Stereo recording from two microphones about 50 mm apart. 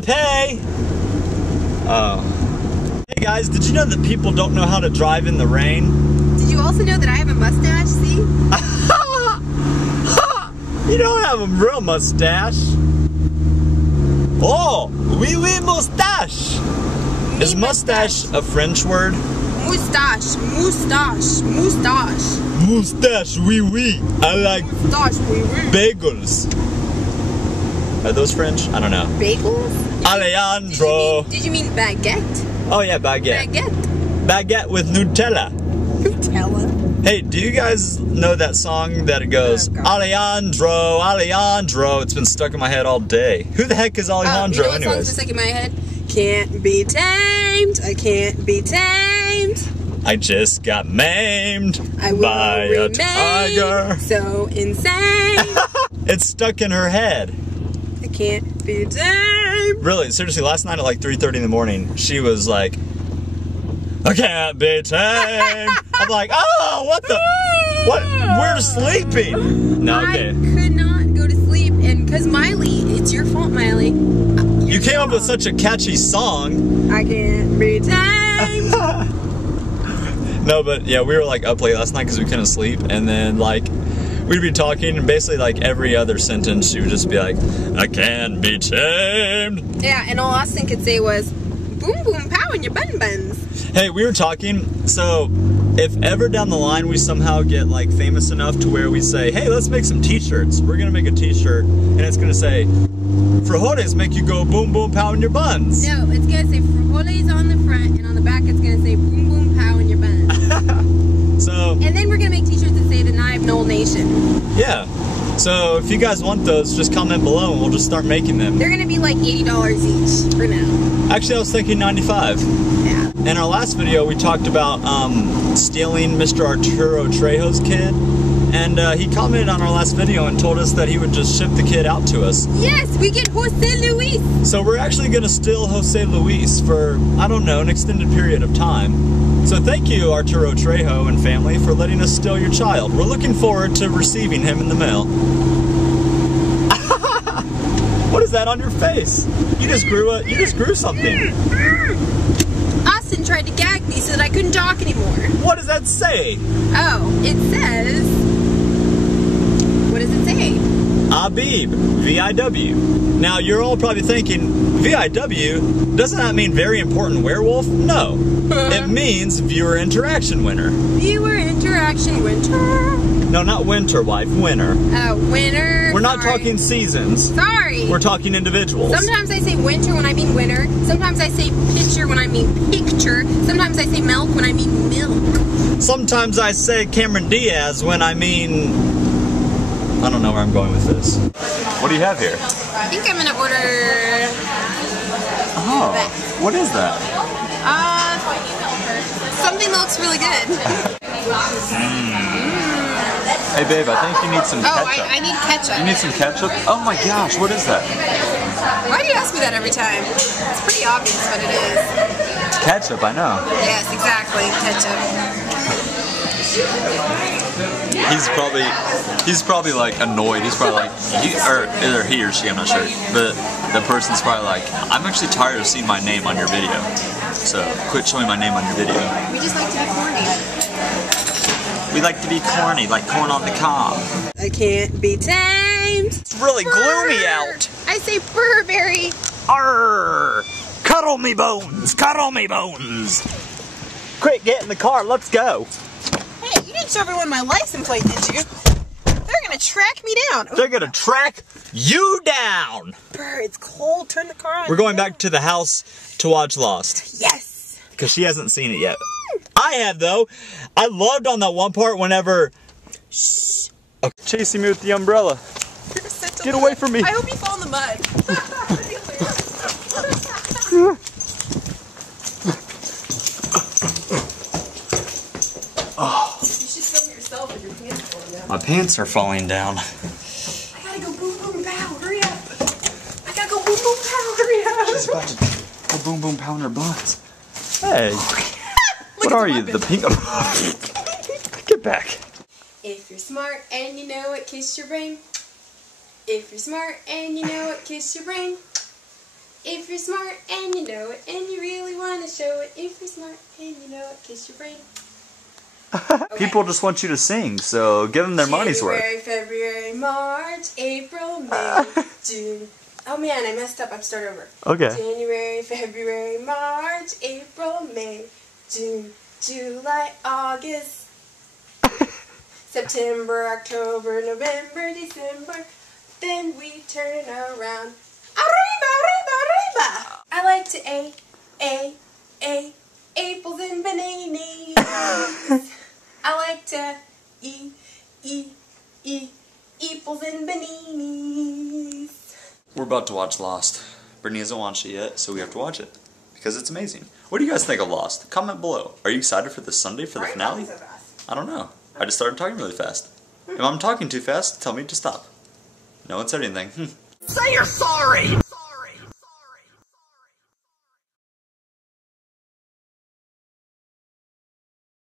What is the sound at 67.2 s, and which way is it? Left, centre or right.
Whimper, right.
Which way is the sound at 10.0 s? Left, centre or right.
Left.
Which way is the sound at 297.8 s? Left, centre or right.
Centre.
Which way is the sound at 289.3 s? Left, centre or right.
Left.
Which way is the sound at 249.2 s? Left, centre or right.
Centre.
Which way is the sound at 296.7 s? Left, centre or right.
Centre.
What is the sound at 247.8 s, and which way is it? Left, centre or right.
Speech, centre.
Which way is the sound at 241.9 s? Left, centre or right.
Right.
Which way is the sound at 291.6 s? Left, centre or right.
Centre.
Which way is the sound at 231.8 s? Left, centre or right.
Centre.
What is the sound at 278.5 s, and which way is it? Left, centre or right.
Speech, left.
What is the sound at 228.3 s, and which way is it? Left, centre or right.
A man's voice, centre.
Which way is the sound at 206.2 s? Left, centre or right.
Centre.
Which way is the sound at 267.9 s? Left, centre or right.
Right.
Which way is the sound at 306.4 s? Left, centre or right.
Centre.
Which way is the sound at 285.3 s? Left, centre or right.
Left.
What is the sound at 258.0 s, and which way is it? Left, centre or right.
Speech, left.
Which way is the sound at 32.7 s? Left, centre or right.
Left.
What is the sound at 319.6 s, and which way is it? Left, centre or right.
Child singing, centre.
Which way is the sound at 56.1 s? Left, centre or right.
Centre.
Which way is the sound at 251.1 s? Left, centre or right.
Centre.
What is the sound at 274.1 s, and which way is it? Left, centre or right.
Dog, left.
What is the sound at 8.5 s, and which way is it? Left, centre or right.
Wail, left.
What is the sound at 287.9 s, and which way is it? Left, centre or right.
Speech, left.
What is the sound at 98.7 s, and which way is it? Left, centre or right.
Speech, centre.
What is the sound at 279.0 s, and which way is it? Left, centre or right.
A woman's voice, centre.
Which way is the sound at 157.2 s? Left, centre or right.
Centre.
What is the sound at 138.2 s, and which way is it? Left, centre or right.
Speech, centre.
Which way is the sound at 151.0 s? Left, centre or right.
Centre.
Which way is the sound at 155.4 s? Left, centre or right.
Left.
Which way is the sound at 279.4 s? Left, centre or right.
Centre.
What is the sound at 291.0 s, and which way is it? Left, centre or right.
Typewriter, centre.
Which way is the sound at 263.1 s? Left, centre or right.
Right.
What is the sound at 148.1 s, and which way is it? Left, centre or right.
Speech, left.